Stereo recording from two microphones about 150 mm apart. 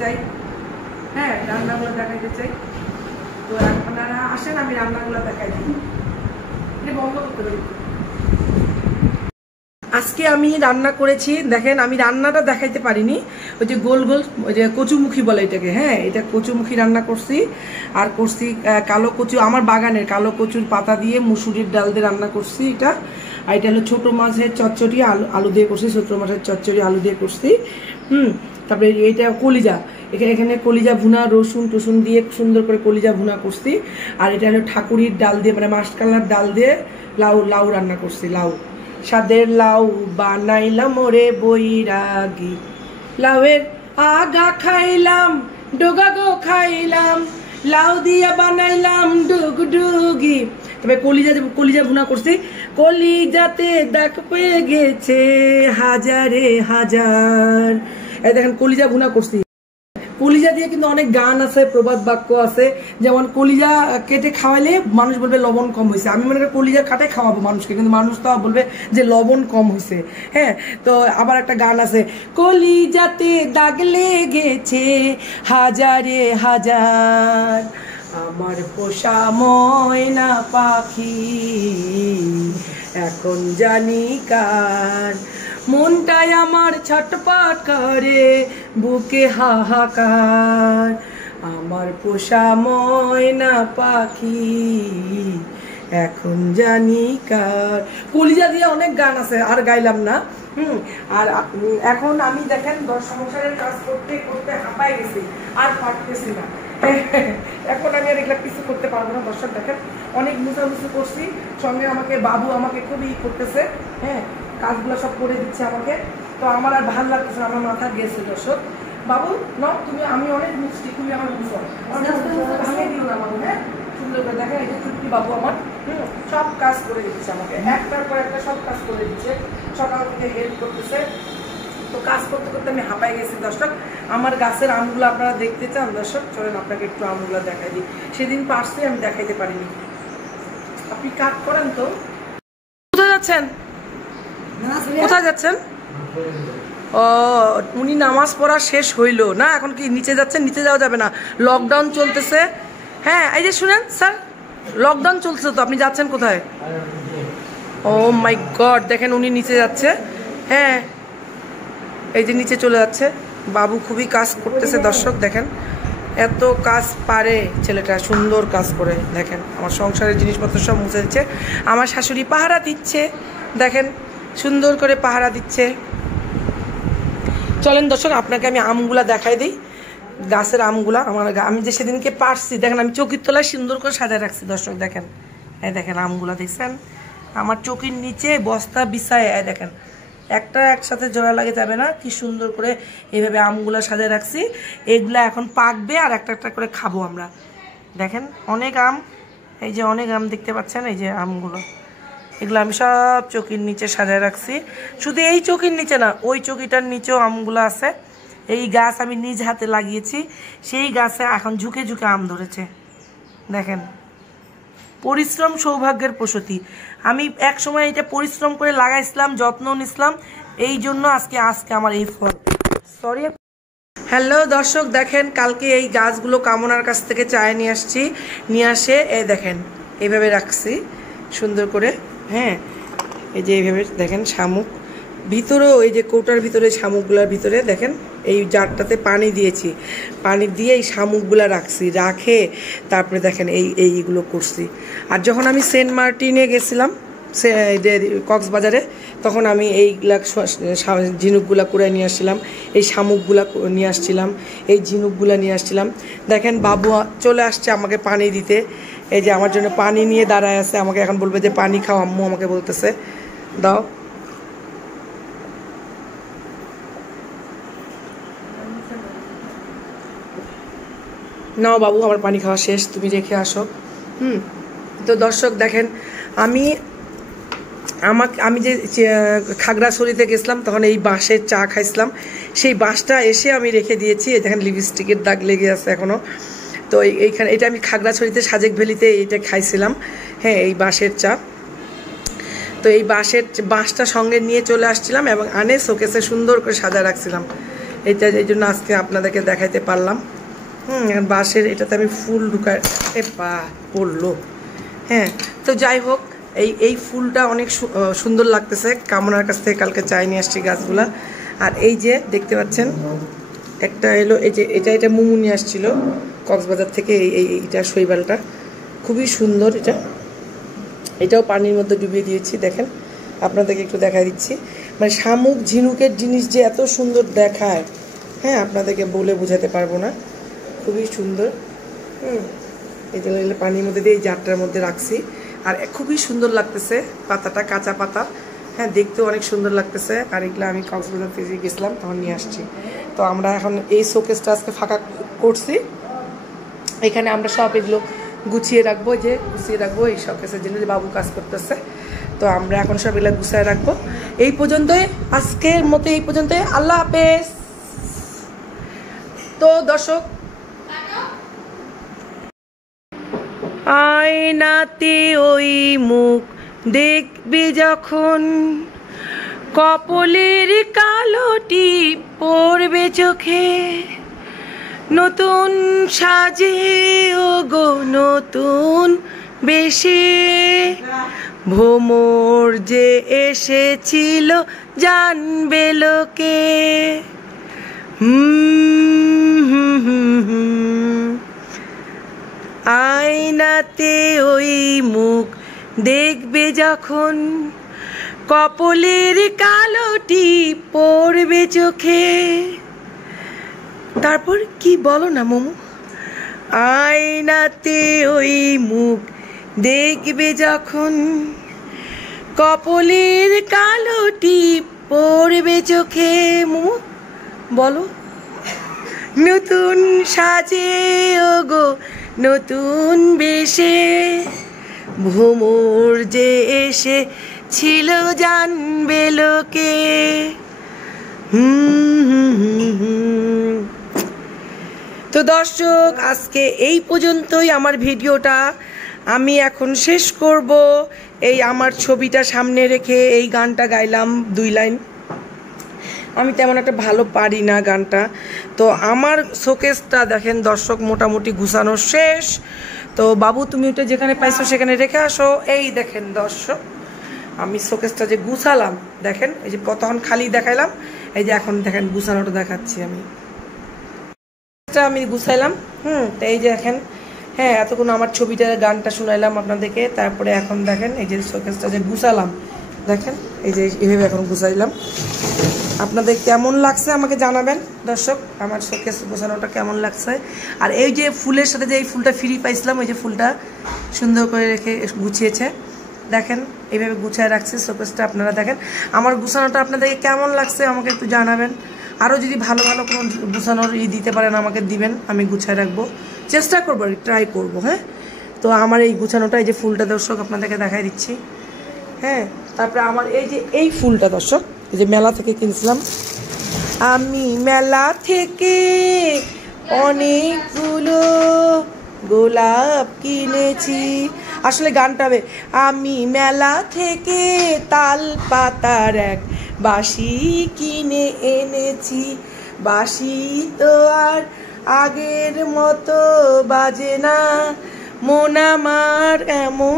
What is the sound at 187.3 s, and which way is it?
Speech, centre (ahead or behind).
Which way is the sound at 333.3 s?
15° left (ahead or behind).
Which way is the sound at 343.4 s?
10° right (ahead or behind).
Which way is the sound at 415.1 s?
5° left (ahead or behind).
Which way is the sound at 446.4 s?
25° left (ahead or behind).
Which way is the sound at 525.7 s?
25° left (ahead or behind).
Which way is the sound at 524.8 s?
30° left (ahead or behind).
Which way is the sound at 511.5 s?
5° right (ahead or behind).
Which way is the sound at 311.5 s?
20° right (ahead or behind).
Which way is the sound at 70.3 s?
75° left (ahead or behind).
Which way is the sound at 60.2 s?
50° left (ahead or behind).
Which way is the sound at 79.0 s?
50° left (ahead or behind).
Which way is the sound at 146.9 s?
10° right (ahead or behind).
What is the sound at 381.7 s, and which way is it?
Mantra, 10° left (ahead or behind).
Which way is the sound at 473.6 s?
10° right (ahead or behind).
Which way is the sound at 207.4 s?
15° right (ahead or behind).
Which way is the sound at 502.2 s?
15° right (ahead or behind).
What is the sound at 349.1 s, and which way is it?
Speech, 10° left (ahead or behind).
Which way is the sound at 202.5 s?
10° right (ahead or behind).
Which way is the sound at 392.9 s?
Centre (ahead or behind).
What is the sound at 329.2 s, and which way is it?
Speech, 5° right (ahead or behind).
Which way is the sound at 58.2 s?
60° left (ahead or behind).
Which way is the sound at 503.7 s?
55° right (ahead or behind).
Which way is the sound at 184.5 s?
Centre (ahead or behind).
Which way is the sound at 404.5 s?
10° left (ahead or behind).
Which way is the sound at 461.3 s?
Centre (ahead or behind).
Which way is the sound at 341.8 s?
Centre (ahead or behind).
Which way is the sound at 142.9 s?
Centre (ahead or behind).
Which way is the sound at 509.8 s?
5° right (ahead or behind).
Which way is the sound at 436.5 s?
5° left (ahead or behind).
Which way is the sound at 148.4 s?
10° right (ahead or behind).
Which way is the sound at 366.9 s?
Centre (ahead or behind).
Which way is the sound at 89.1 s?
75° left (ahead or behind).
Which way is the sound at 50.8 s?
50° left (ahead or behind).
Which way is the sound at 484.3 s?
10° right (ahead or behind).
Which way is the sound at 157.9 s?
15° right (ahead or behind).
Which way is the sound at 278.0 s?
15° right (ahead or behind).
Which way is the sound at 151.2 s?
25° right (ahead or behind).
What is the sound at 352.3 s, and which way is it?
Mantra, 5° right (ahead or behind).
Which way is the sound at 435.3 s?
10° left (ahead or behind).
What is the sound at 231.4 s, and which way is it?
A woman's voice, centre (ahead or behind).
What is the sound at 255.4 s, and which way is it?
Speech, 5° left (ahead or behind).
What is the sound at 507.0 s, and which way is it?
Female singing, 25° right (ahead or behind).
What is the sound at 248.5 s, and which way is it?
A woman's voice, 5° left (ahead or behind).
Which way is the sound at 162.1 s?
5° right (ahead or behind).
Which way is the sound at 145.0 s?
Centre (ahead or behind).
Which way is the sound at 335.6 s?
5° right (ahead or behind).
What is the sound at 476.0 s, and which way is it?
Speech, 15° right (ahead or behind).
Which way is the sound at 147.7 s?
25° right (ahead or behind).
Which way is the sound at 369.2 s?
10° right (ahead or behind).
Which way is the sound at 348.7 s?
15° right (ahead or behind).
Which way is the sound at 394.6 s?
5° right (ahead or behind).